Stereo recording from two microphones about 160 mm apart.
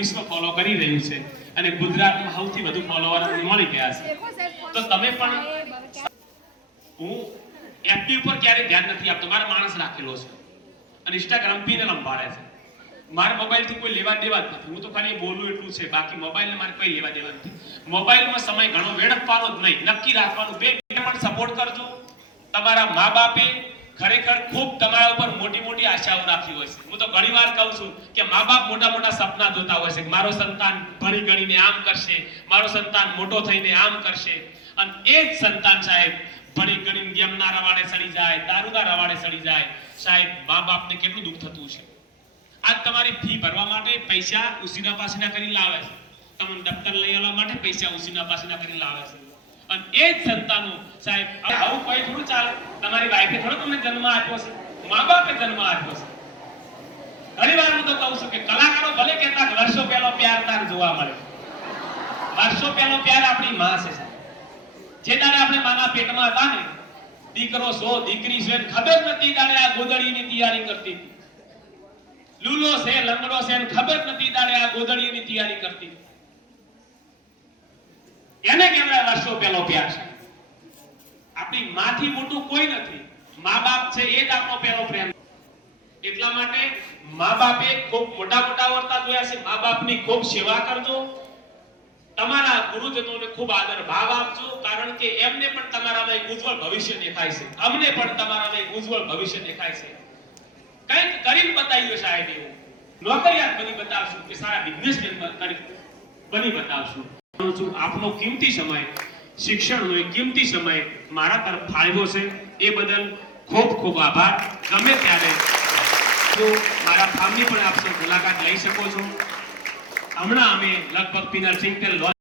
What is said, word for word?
વિશ્વ ફોલો કરી રહ્યું છે અને ગુજરાતમાં સૌથી વધુ ફોલોવર મળી ગયા છે. તો તમે પણ હું એફબી ઉપર ક્યારે ધ્યાન નથી આપતો, મારો માણસ રાખેલો છે અને ઇન્સ્ટાગ્રામ પીને લંબાડે છે. મારા મોબાઈલ થી કોઈ લેવા દેવા જ નથી. હું તો ખાલી બોલું એટલું છે, બાકી મોબાઈલ ને મારે કોઈ લેવા દેવા નથી. મોબાઈલમાં સમય ઘણો વેડફવાનો જ નહીં, નક્કી રાખવાનું. બે પણ સપોર્ટ કરજો. તમારા મા બાપે ખરેખર ખૂબ તમારા ઉપર મોટી મોટી આશાઓ રાખી હોય છે. હું તો ઘણી વાર કહું છું કે મા બાપ મોટા મોટા સપના જોતા હોય છે, મારો સંતાન ભણી ગણીને આમ કરશે, મારો સંતાન મોટો થઈને આમ કરશે. અને એ જ સંતાન સાહેબ ભણી ગણીને ગેમના રવાડે સડી જાય, દારૂના રવાડે સડી જાય. સાહેબ મા બાપને કેટલું દુઃખ થતું છે. આજ તમારી ફી ભરવા માટે પૈસા ઉસીના પાસીના કરીને લાવે છે, તમને દફતર લઈ આવવા માટે પૈસા ઉસીના પાસીના કરીને લાવે છે. અને એ જ સંતાનો સાહેબ આવું કોઈ થોડું ચાલે. તમારી વાઈફે થોડો તમને જન્મ આપ્યો છે, મા બાપે જન્મ આપ્યો છે. ઘણી વાર હું તો કહું છું કે કલાકારો ભલે કહેતા કે વર્ષો પહેલો પ્યાર તાર જોવા મળે, વર્ષો પહેલો પ્યાર આપણી માં છે. જે દાડે આપણે માના પેટમાં હતા ને, દીકરો સો દીકરી છે ખબર નથી, દાડે આ ગોદડીની તૈયારી કરતી હતી. લૂલો છે લંગડો છે ખબર નથી, દાડે આ ગોદડીની તૈયારી કરતી. એને કહેવાય વર્ષો પહેલો પ્યાર છે. આપણી માથી મોટું કોઈ નથી, મા બાપ છે એ જ આપણો પહેલો પ્રેમ. એટલા માટે મા બાપે ખૂબ મોટા મોટા વર્તા જોયા છે. મા બાપની ખૂબ સેવા કરજો, તમારા ગુરુજનોને ખૂબ આદર ભાવ આપજો, કારણ કે એમને પણ તમારામાં એક ઉજ્જવળ ભવિષ્ય દેખાય છે, અમને પણ તમારામાં એક ઉજ્જવળ ભવિષ્ય દેખાય છે. કંઈક કરીને બતાવ્યો સાહેબ, એવું નોકરિયાત બની બતાવશું કે સારા બિઝનેસમેન બની બતાવશું. આપનો કિંમતી સમય, શિક્ષણનો એક કિંમતી સમય મારા તરફ ફાળવ્યો છે, એ બદલ ખૂબ ખૂબ આભાર. ગમે ત્યારે તો મારા ફાર્મની પણ આપ મુલાકાત લઈ શકો છો. હમણાં અમે લગભગ પિનર સિંગટેલ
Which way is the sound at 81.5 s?
25° left (ahead or behind).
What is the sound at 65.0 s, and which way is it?
A man's voice, 15° left (ahead or behind).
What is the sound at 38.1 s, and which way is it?
A man's voice, 40° left (ahead or behind).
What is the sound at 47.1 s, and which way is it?
A man's voice, 70° left (ahead or behind).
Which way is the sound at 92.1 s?
5° right (ahead or behind).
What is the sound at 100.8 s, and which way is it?
A man's voice, 20° left (ahead or behind).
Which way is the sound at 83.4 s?
20° left (ahead or behind).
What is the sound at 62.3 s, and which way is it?
A man's voice, 20° left (ahead or behind).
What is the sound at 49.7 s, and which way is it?
A man's voice, centre (ahead or behind).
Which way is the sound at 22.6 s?
30° left (ahead or behind).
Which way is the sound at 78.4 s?
25° left (ahead or behind).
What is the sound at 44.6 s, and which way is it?
A man's voice, 65° left (ahead or behind).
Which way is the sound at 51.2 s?
10° left (ahead or behind).